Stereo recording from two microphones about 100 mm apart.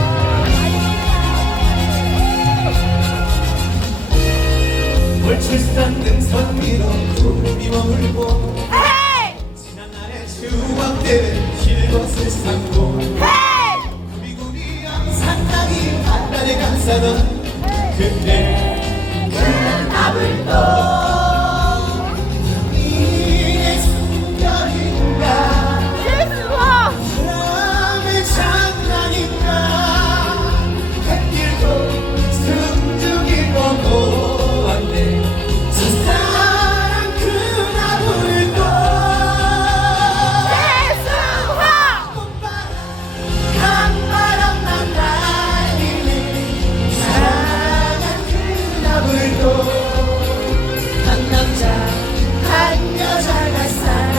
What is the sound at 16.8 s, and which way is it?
Music, 10° left (ahead or behind).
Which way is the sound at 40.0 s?
5° left (ahead or behind).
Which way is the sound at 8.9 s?
20° right (ahead or behind).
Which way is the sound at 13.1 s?
20° right (ahead or behind).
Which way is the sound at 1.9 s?
15° left (ahead or behind).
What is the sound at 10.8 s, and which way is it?
Music, 5° left (ahead or behind).